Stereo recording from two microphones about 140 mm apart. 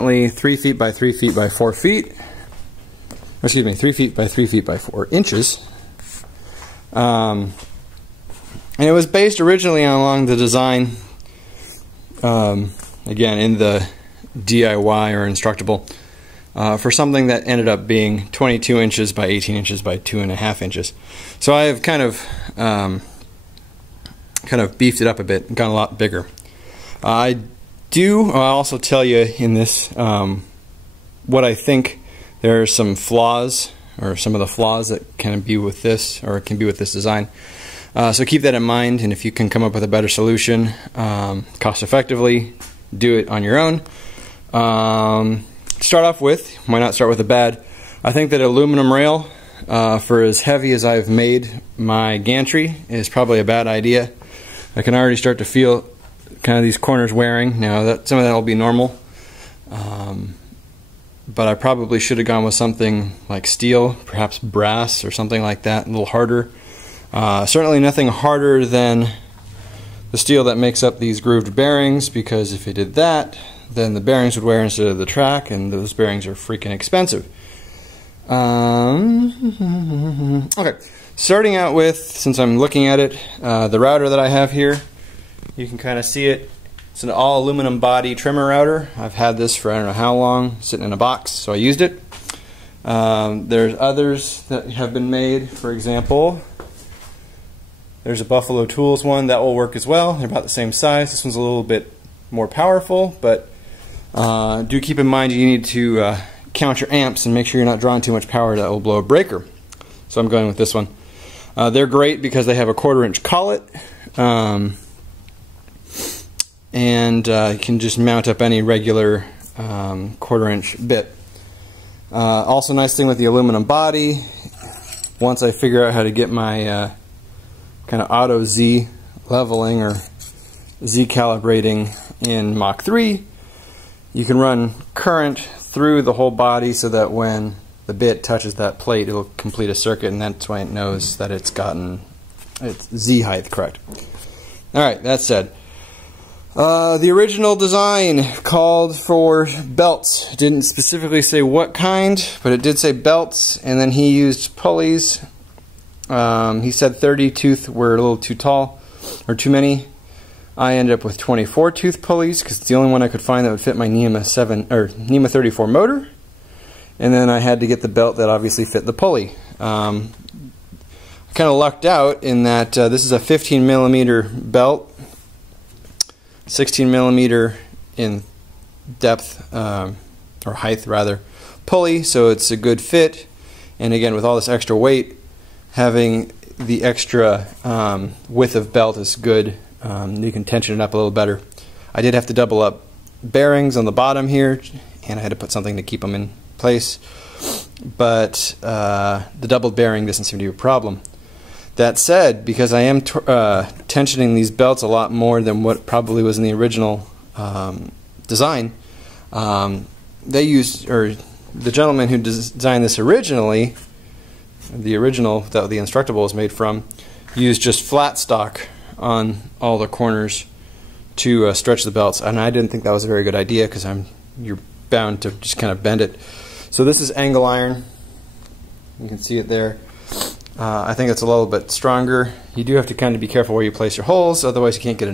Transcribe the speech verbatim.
three feet by three feet by four feet. Excuse me, three feet by three feet by four inches. Um, and it was based originally along the design, um, again, in the D I Y or Instructable, uh, for something that ended up being twenty-two inches by eighteen inches by two and a half inches. So I have kind of, um, kind of beefed it up a bit and got a lot bigger. Uh, I do I'll also tell you in this um, what I think there are some flaws, or some of the flaws that can be with this, or can be with this design. Uh, so keep that in mind, and if you can come up with a better solution um, cost effectively, do it on your own. Um, start off with, why not start with the bad? I think that aluminum rail, uh, for as heavy as I've made my gantry, is probably a bad idea. I can already start to feel kind of these corners wearing. Now that some of that will be normal, um, but I probably should have gone with something like steel, perhaps brass or something like that, a little harder. Uh, certainly nothing harder than the steel that makes up these grooved bearings, because if you did that, then the bearings would wear instead of the track, and those bearings are freaking expensive. Um, okay, starting out with, since I'm looking at it, uh, the router that I have here, you can kind of see it. It's an all aluminum body trimmer router. I've had this for I don't know how long, sitting in a box, so I used it. Um, there's others that have been made. For example, there's a Buffalo Tools one that will work as well. They're about the same size. This one's a little bit more powerful, but uh, do keep in mind you need to uh, count your amps and make sure you're not drawing too much power that will blow a breaker. So I'm going with this one. Uh, they're great because they have a quarter inch collet. Um, and uh, you can just mount up any regular um, quarter inch bit. Uh, also nice thing with the aluminum body, once I figure out how to get my uh, kind of auto Z leveling or Z calibrating in Mach three, you can run current through the whole body so that when the bit touches that plate it'll complete a circuit, and that's why it knows that it's gotten its Z height correct. Alright, that said, Uh, the original design called for belts. It didn't specifically say what kind, but it did say belts, and then he used pulleys. Um, he said thirty tooth were a little too tall, or too many. I ended up with twenty-four tooth pulleys, because it's the only one I could find that would fit my NEMA seven or NEMA thirty-four motor. And then I had to get the belt that obviously fit the pulley. Um, I kind of lucked out in that uh, this is a fifteen millimeter belt, sixteen millimeter in depth, um, or height rather, pulley, so it's a good fit. And again, with all this extra weight, having the extra um, width of belt is good. Um, you can tension it up a little better. I did have to double up bearings on the bottom here, and I had to put something to keep them in place, but uh, the doubled bearing doesn't seem to be a problem. That said, because I am t uh, tensioning these belts a lot more than what probably was in the original um, design, um, they used, or the gentleman who designed this originally, the original that the Instructable was made from, used just flat stock on all the corners to uh, stretch the belts, and I didn't think that was a very good idea, because I'm you're bound to just kind of bend it. So this is angle iron. You can see it there. Uh, I think it's a little bit stronger. You do have to kind of be careful where you place your holes, otherwise you can't get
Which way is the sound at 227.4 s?
30° left (ahead or behind).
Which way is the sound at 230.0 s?
Centre (ahead or behind).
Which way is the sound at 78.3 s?
30° left (ahead or behind).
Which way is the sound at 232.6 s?
15° right (ahead or behind).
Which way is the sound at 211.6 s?
5° left (ahead or behind).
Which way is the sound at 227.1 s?
15° left (ahead or behind).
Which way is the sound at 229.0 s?
40° left (ahead or behind).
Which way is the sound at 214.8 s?
Centre (ahead or behind).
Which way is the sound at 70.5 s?
5° left (ahead or behind).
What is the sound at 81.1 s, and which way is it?
Speech, 5° left (ahead or behind).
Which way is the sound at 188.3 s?
5° right (ahead or behind).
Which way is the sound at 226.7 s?
15° right (ahead or behind).